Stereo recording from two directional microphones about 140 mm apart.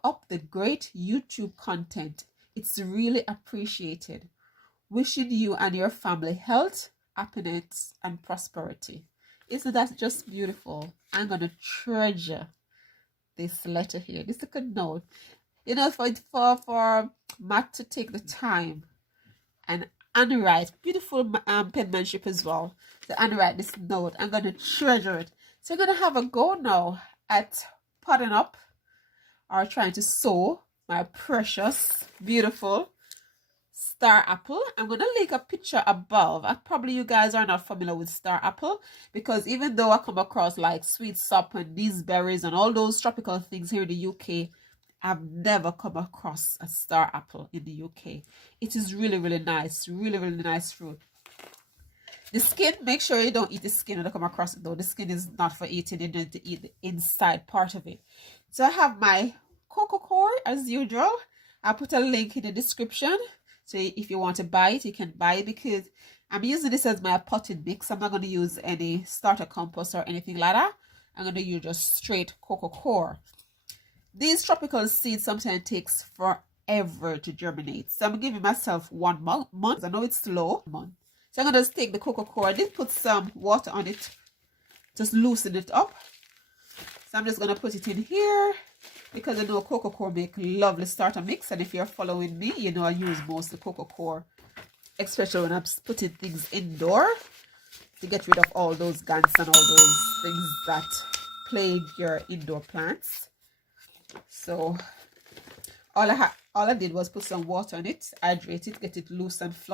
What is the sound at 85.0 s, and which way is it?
Speech, 30° right (ahead or behind).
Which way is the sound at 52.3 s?
35° right (ahead or behind).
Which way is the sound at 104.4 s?
30° right (ahead or behind).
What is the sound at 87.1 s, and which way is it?
Speech, 25° right (ahead or behind).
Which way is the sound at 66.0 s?
30° right (ahead or behind).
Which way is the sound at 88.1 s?
25° right (ahead or behind).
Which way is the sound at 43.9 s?
30° right (ahead or behind).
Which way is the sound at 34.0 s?
40° right (ahead or behind).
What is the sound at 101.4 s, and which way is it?
Speech, 25° right (ahead or behind).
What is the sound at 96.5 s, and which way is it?
Speech, 25° right (ahead or behind).